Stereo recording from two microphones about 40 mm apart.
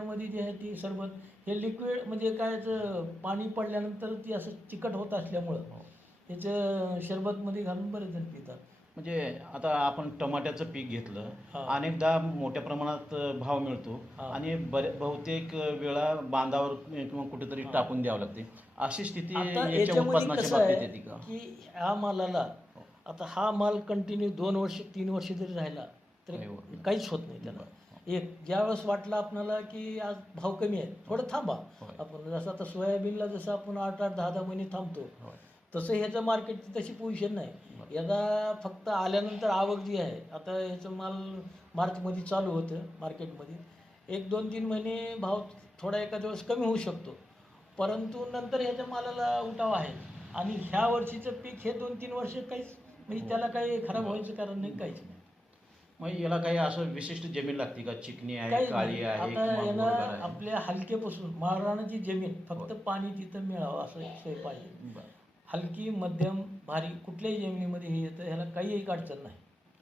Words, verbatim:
मध्ये जे आहे ती सरबत हे लिक्विड म्हणजे काय पाणी पडल्यानंतर ती असं चिकट होत असल्यामुळं त्याचं सरबतमध्ये घालून बरेच जण पितात. म्हणजे आता आपण टमाट्याचं पीक घेतलं, अनेकदा मोठ्या प्रमाणात भाव मिळतो आणि बरे बहुतेक वेळा बांधावर किंवा कुठेतरी टाकून द्यावं लागते. अशी स्थिती उत्पादनाच्या बाबतीत येते का की ह्या मालाला आता हा माल कंटिन्यू दोन वर्ष तीन वर्ष जरी राहिला तरी काहीच होत नाही त्याला. एक ज्यावेळेस वाटलं आपल्याला की आज भाव कमी आहे थोडं थांबा आपण, जसं आता सोयाबीनला जसं आपण आठ आठ दहा दहा महिने थांबतो तसं ह्याचं मार्केटची तशी पोझिशन नाही. याला फक्त आल्यानंतर आवक जी आहे आता ह्याचं माल मार्चमध्ये चालू होतं मार्केटमध्ये, एक दोन तीन महिने भाव थोडा एखाद्या वेळेस कमी होऊ शकतो परंतु नंतर ह्याच्या मालाला उठाव आहे. आणि ह्या वर्षीचं पीक हे दोन तीन वर्ष काहीच म्हणजे त्याला काही खराब व्हायचं कारण नाही, काहीच नाही. मग याला काही असं विशिष्ट जमीन लागते का, चिकणी आहे काळी आहे? आता याला आपल्या हलकेपासून माळरानाची जमीन फक्त पाणी तिथं मिळावं असं पाहिजे. हलकी मध्यम भारी कुठल्याही जमिनीमध्ये हे येतं, ह्याला काही एक अडचण नाही.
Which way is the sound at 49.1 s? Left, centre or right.
Centre.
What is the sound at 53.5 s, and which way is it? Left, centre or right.
Speech, right.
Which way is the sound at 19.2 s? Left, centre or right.
Right.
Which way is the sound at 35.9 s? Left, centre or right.
Left.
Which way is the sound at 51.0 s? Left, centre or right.
Right.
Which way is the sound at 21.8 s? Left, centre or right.
Centre.